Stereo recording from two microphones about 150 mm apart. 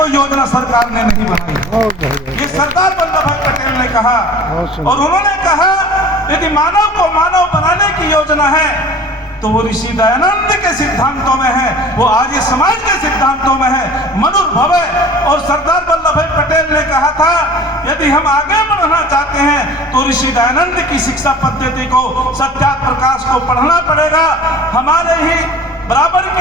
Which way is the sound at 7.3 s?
25° left (ahead or behind).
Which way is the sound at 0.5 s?
25° left (ahead or behind).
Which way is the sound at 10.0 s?
25° left (ahead or behind).